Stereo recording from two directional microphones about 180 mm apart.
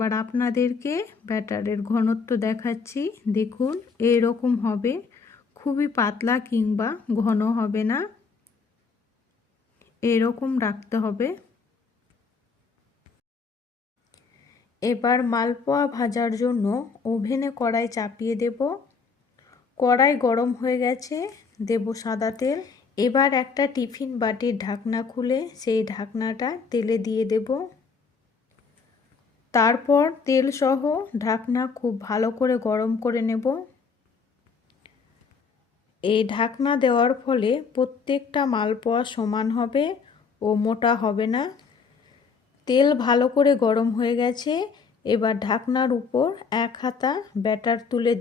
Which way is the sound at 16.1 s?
20° left (ahead or behind).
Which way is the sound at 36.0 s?
30° left (ahead or behind).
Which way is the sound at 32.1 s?
15° left (ahead or behind).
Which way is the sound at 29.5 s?
15° left (ahead or behind).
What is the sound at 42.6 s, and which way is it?
A woman's voice, 25° left (ahead or behind).